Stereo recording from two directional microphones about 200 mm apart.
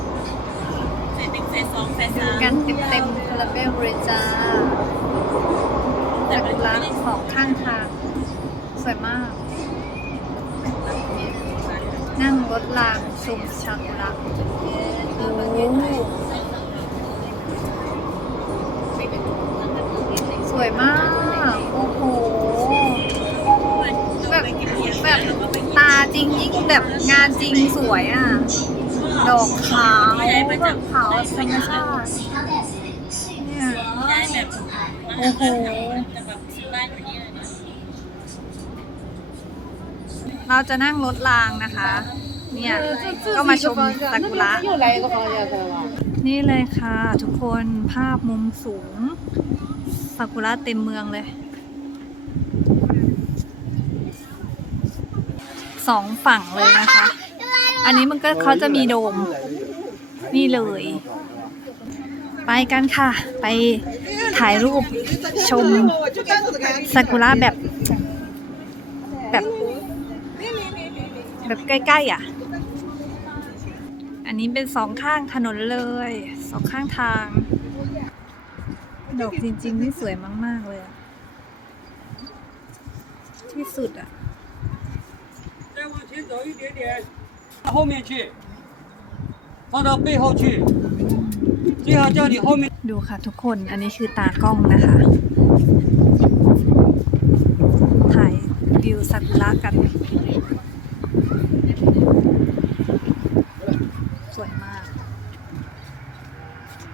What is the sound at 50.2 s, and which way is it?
Speech, centre (ahead or behind).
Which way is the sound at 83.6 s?
Centre (ahead or behind).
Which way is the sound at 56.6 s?
30° right (ahead or behind).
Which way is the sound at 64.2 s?
10° right (ahead or behind).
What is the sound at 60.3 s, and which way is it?
Speech, centre (ahead or behind).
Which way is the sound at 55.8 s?
Centre (ahead or behind).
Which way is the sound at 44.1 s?
Centre (ahead or behind).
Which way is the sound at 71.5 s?
5° left (ahead or behind).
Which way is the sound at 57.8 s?
Centre (ahead or behind).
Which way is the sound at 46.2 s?
Centre (ahead or behind).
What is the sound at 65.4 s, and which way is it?
Speech, 10° right (ahead or behind).